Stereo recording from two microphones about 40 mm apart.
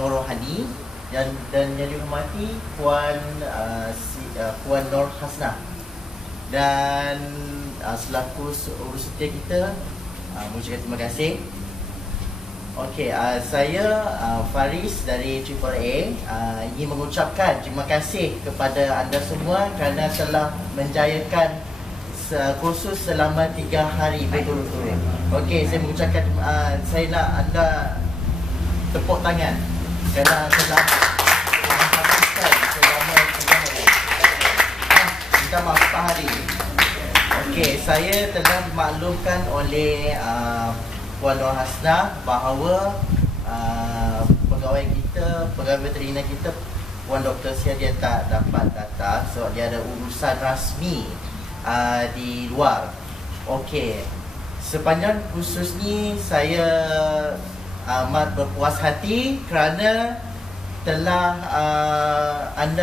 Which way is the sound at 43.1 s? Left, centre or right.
Centre.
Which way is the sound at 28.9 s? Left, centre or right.
Centre.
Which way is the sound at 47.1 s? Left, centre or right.
Centre.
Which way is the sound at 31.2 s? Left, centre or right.
Centre.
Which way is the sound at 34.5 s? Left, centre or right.
Centre.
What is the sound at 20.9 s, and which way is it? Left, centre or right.
Speech, centre.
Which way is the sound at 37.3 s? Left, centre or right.
Centre.